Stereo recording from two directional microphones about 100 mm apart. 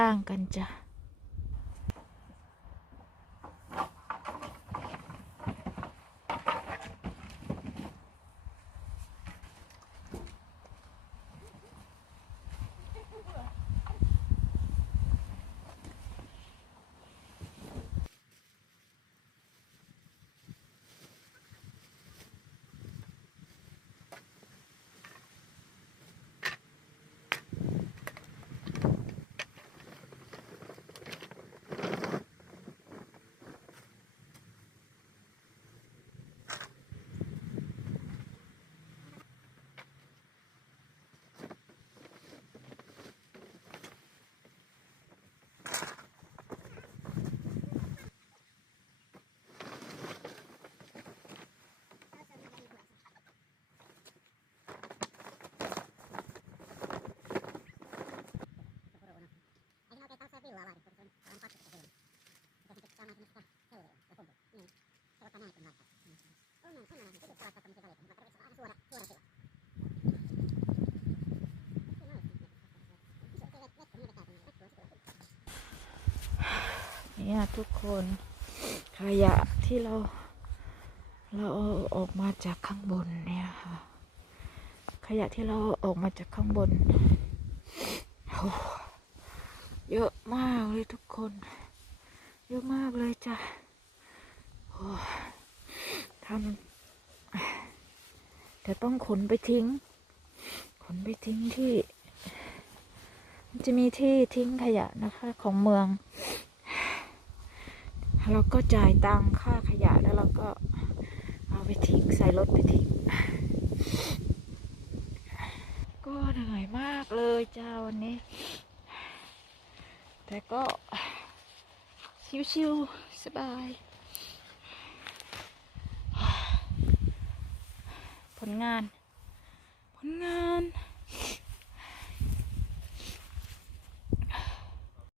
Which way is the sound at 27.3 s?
5° right (ahead or behind).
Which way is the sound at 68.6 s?
45° right (ahead or behind).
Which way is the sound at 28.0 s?
Centre (ahead or behind).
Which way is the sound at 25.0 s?
Centre (ahead or behind).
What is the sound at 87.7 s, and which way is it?
Sneeze, centre (ahead or behind).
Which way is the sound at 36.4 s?
25° right (ahead or behind).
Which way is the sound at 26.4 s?
5° right (ahead or behind).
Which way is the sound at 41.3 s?
Centre (ahead or behind).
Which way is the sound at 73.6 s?
50° right (ahead or behind).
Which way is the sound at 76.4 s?
5° right (ahead or behind).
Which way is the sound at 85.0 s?
Centre (ahead or behind).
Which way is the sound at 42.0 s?
Centre (ahead or behind).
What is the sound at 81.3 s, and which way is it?
Speech, centre (ahead or behind).